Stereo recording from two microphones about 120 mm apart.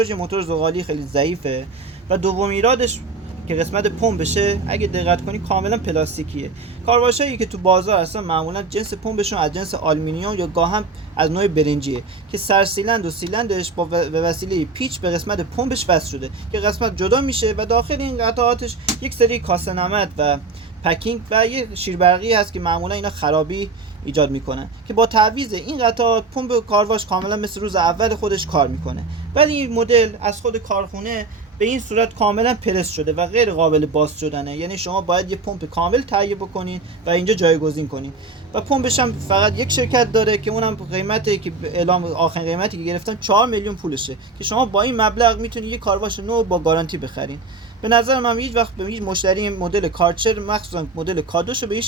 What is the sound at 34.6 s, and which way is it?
Speech, 55° right (ahead or behind).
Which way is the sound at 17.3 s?
50° right (ahead or behind).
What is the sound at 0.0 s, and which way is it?
Speech, 50° right (ahead or behind).